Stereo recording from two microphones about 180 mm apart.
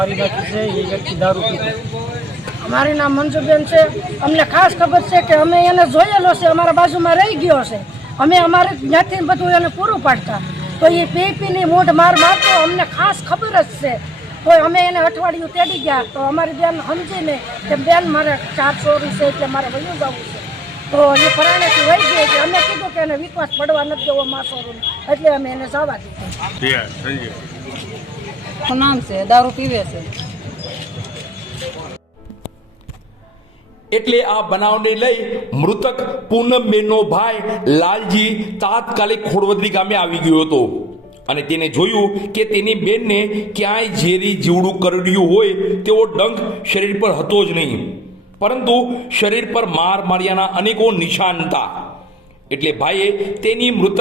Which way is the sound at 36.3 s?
25° left (ahead or behind).